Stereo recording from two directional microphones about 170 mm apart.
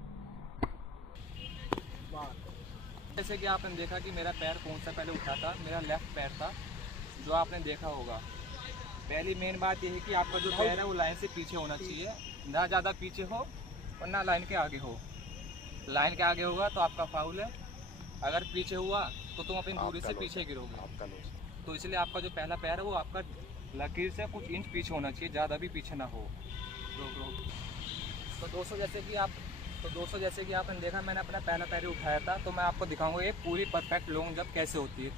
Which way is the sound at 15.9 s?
20° right (ahead or behind).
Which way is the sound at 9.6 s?
30° right (ahead or behind).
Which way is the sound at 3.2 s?
25° right (ahead or behind).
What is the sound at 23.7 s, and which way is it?
Speech, 10° right (ahead or behind).